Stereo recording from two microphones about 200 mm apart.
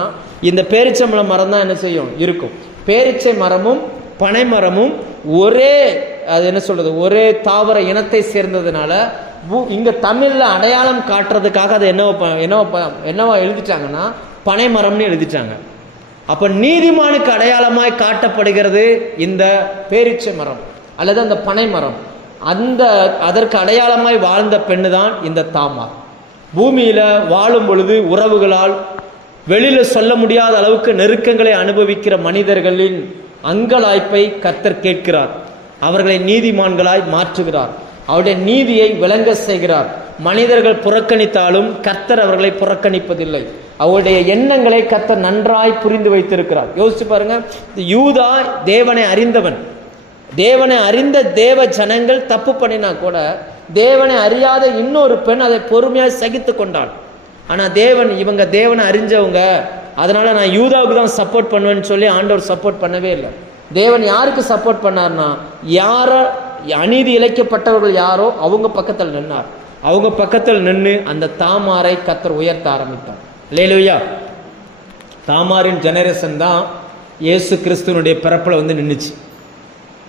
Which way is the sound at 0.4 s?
35° right (ahead or behind).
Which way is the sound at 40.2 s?
30° right (ahead or behind).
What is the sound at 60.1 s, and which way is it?
A man's voice, 35° right (ahead or behind).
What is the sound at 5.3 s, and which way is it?
A man's voice, 30° right (ahead or behind).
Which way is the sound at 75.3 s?
35° right (ahead or behind).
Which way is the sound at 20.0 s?
25° right (ahead or behind).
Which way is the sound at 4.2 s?
40° right (ahead or behind).